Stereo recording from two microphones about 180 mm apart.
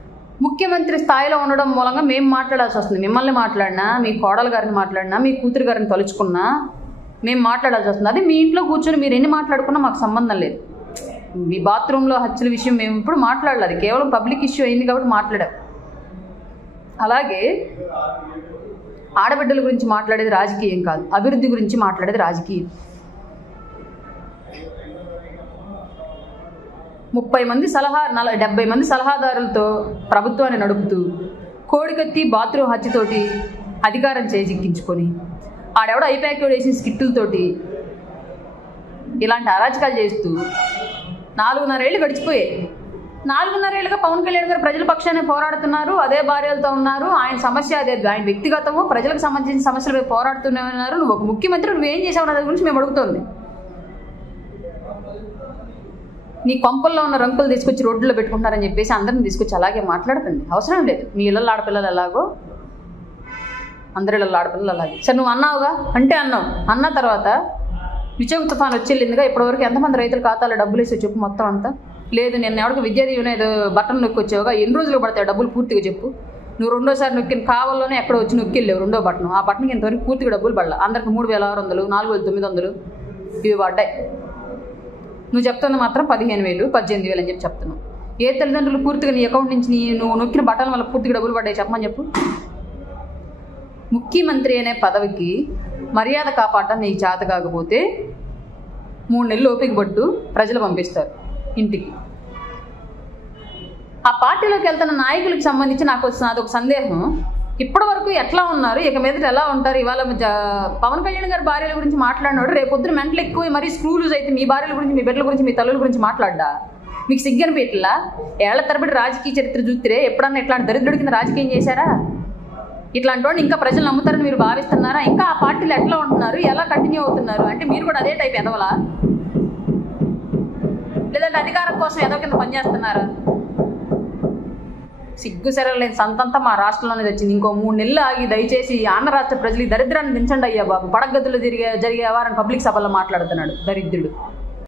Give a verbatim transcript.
ముఖ్యమంత్రి స్థాయిలో ఉండడం మూలంగా మేము మాట్లాడాల్సి వస్తుంది. మిమ్మల్ని మాట్లాడినా, మీ కోడలు గారిని మాట్లాడినా, మీ కూతురు గారిని తలుచుకున్నా మేము మాట్లాడాల్సి వస్తుంది. అది మీ ఇంట్లో కూర్చొని మీరు ఎన్ని మాట్లాడుకున్నా మాకు సంబంధం లేదు. మీ బాత్రూంలో హత్యల విషయం మేము ఇప్పుడు మాట్లాడలేదు, అది కేవలం పబ్లిక్ ఇష్యూ అయింది కాబట్టి మాట్లాడాం. అలాగే ఆడబిడ్డల గురించి మాట్లాడేది రాజకీయం కాదు, అభివృద్ధి గురించి మాట్లాడేది రాజకీయం. ముప్పై మంది సలహా నలభై డెబ్బై మంది సలహాదారులతో ప్రభుత్వాన్ని నడుపుతూ కోడికత్తి బాత్రూమ్ హత్యతోటి అధికారం చేజిక్కించుకొని ఆడెవడో ఐపాక్యూడ్ వేసిన స్కిట్టులతోటి ఇలాంటి అరాచకాలు చేస్తూ నాలుగున్నరేళ్ళు గడిచిపోయాయి. నాలుగున్నరేళ్ళుగా పవన్ కళ్యాణ్ గారు ప్రజల పక్షాన్ని పోరాడుతున్నారు, అదే భార్యలతో ఉన్నారు. ఆయన సమస్య అదే, ఆయన వ్యక్తిగతము ప్రజలకు సంబంధించిన సమస్యలపై పోరాడుతూనే ఉన్నారు. నువ్వు ఒక ముఖ్యమంత్రి, నువ్వేం చేసావు దాని గురించి మేము అడుగుతోంది. నీ కొంపల్లో ఉన్న రంకులు తీసుకొచ్చి రోడ్లలో పెట్టుకుంటారని చెప్పేసి అందరిని తీసుకొచ్చి అలాగే మాట్లాడకండి, అవసరం లేదు. మీ ఇళ్ళల్లో ఆడపిల్లలు ఎలాగో అందరి ఇళ్ళల్లో ఆడపిల్లలు అలాగే. సరే నువ్వు అన్నావుగా అంటే అన్నావు, అన్న తర్వాత విచోగ తుఫాన్ వచ్చి వెళ్ళిందిగా, ఇప్పటివరకు ఎంతమంది రైతుల ఖాతాలో డబ్బులు వేసి చెప్పు మొత్తం అంతా. లేదు నేను ఎవరికి విద్యా దీవెన ఏదో బట్టలు నొక్కి వచ్చావుగా, ఎన్ని రోజులు పడతాయి డబ్బులు పూర్తిగా చెప్పు. నువ్వు రెండోసారి నొక్కిన కావాల్లోనే ఎక్కడ వచ్చి నొక్కి వెళ్ళావు రెండో బట్టను, ఆ బట్టన్కి ఇంతవరకు పూర్తిగా డబ్బులు పడలా. అందరికి మూడు వేల ఆరు వందలు నాలుగు వేల తొమ్మిది వందలు ఇవి పడ్డాయి. నువ్వు చెప్తున్న మాత్రం పదిహేను వేలు పద్దెనిమిది వేలు అని చెప్పి చెప్తున్నావు. ఏ తల్లిదండ్రులు పూర్తిగా నీ అకౌంట్ నుంచి నీ నువ్వు నొక్కిన బట్టల వల్ల పూర్తిగా డబ్బులు పడ్డాయి చెప్పమని చెప్పు. ముఖ్యమంత్రి అనే పదవికి మర్యాద కాపాడటం నీకు చేత కాకపోతే మూడు నెలలు ఓపిక పట్టు, ప్రజలు పంపిస్తారు ఇంటికి. ఆ పార్టీలోకి వెళ్తున్న నాయకులకు సంబంధించి నాకు వచ్చిన అదొక సందేహం, ఇప్పటి వరకు ఎట్లా ఉన్నారు, ఇక మీదట ఎలా ఉంటారు. ఇవాళ పవన్ కళ్యాణ్ గారి భార్యల గురించి మాట్లాడినాడు, రేపు పొద్దున మెంటలు ఎక్కువ మరీ స్క్రూలు అయితే మీ భార్యల గురించి, మీ బిడ్డల గురించి, మీ తల్లుల గురించి మాట్లాడ్డా మీకు సిగ్గనిపెట్టలా? ఏళ్ల తరబడి రాజకీయ చరిత్ర చూస్తే ఎప్పుడన్నా ఇట్లాంటి దరిద్రుడి కింద రాజకీయం చేశారా? ఇట్లాంటి వాడిని ఇంకా ప్రజలు నమ్ముతారని మీరు భావిస్తున్నారా? ఇంకా ఆ పార్టీలు ఎట్లా ఉంటున్నారు, ఎలా కంటిన్యూ అవుతున్నారు? అంటే మీరు కూడా అదే టైప్ ఎదవలా, లేదంటే అధికారం కోసం ఏదో కింద పనిచేస్తున్నారా? సిగ్గు సరలేని సంతంతా మా రాష్ట్రంలోనే వచ్చింది. ఇంకో మూడు నెలలు ఆగి దయచేసి ఆంధ్ర రాష్ట్ర ప్రజలు దరిద్రాన్ని దించండి అయ్యా బాబు. పడగద్దులు జరిగే జరిగే వారని పబ్లిక్ సభలో మాట్లాడుతున్నాడు దరిద్రుడు.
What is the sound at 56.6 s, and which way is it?
A woman's voice, 15° left (ahead or behind).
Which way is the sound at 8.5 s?
Centre (ahead or behind).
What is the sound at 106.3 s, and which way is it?
A woman's voice, 10° left (ahead or behind).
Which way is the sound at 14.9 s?
10° left (ahead or behind).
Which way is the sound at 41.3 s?
10° left (ahead or behind).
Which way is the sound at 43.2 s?
10° left (ahead or behind).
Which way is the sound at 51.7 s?
5° right (ahead or behind).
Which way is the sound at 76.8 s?
10° left (ahead or behind).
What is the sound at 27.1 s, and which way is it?
A woman's voice, 10° left (ahead or behind).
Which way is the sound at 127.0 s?
10° right (ahead or behind).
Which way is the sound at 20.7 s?
15° left (ahead or behind).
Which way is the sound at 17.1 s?
10° left (ahead or behind).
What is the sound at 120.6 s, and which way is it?
A woman's voice, 5° right (ahead or behind).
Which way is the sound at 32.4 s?
10° left (ahead or behind).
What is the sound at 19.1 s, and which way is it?
A woman's voice, 10° left (ahead or behind).